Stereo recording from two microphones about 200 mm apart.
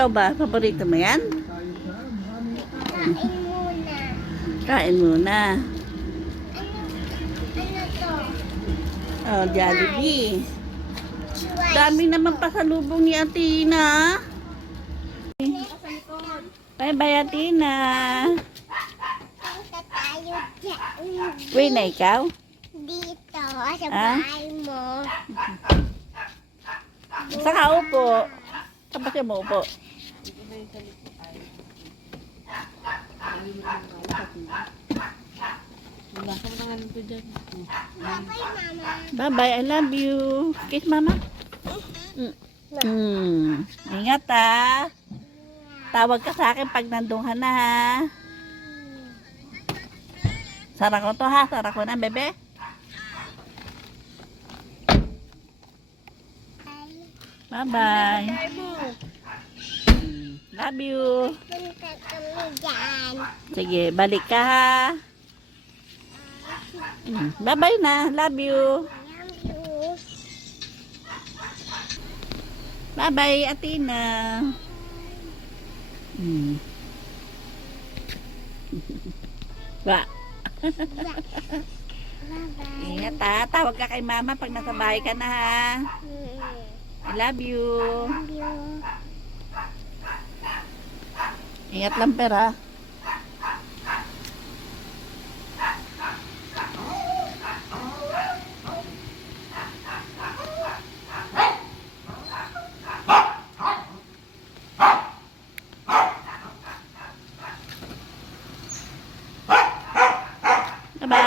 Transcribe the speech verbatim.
Ikaw ba? Paborito mo yan? Kain muna. Kain muna. Ano, ano to? Oh, Jollibee. Dami naman pasalubong ni Athena. Bye bye, Athena. Uwi na ikaw? Dito, sa bahay mo. Saan ka upo? Saan ba siya mo upo? Bye bye, I love you. Kiss mama. Mm. Mm. Ingat ha. Tawag ka sa akin pag nandun ka na ha. Sara ko to ha. Sara ko na bebe. Bye bye. Love you. Sige, balik ka ha. Bye bye na. Love you. Bye bye, Athena. Hmm. Ba. Ingat ha. Tawag ka kay mama pag nasa bahay ka na ha. I love you. Love you. Ingat lang pera. Bye-bye.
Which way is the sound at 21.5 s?
5° left (ahead or behind).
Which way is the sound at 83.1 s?
40° right (ahead or behind).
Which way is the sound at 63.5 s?
5° right (ahead or behind).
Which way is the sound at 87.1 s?
40° right (ahead or behind).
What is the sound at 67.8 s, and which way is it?
Speech, 15° right (ahead or behind).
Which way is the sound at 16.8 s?
10° right (ahead or behind).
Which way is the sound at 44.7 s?
10° right (ahead or behind).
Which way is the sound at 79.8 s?
40° right (ahead or behind).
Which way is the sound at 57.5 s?
5° right (ahead or behind).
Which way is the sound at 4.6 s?
Centre (ahead or behind).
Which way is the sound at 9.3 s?
20° right (ahead or behind).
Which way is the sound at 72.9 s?
5° right (ahead or behind).